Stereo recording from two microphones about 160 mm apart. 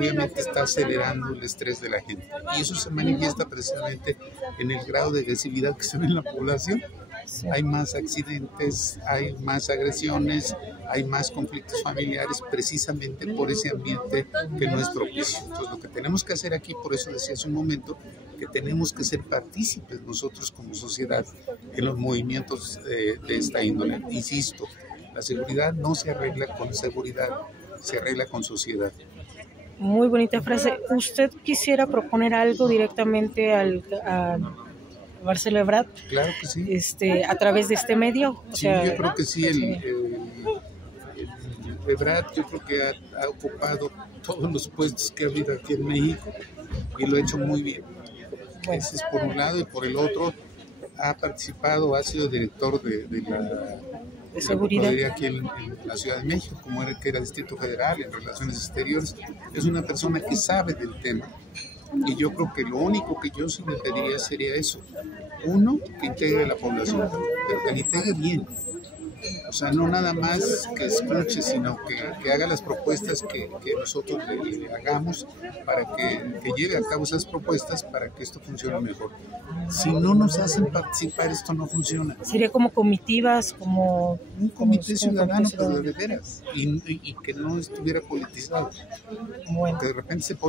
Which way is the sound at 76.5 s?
30° left (ahead or behind).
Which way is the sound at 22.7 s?
30° left (ahead or behind).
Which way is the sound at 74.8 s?
30° left (ahead or behind).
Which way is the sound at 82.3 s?
15° left (ahead or behind).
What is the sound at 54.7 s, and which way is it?
Speech, 30° left (ahead or behind).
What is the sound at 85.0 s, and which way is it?
Speech, 30° left (ahead or behind).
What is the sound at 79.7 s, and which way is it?
Speech, 30° left (ahead or behind).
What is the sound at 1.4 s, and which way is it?
A man's voice, 30° left (ahead or behind).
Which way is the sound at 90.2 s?
30° left (ahead or behind).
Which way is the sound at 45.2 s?
30° left (ahead or behind).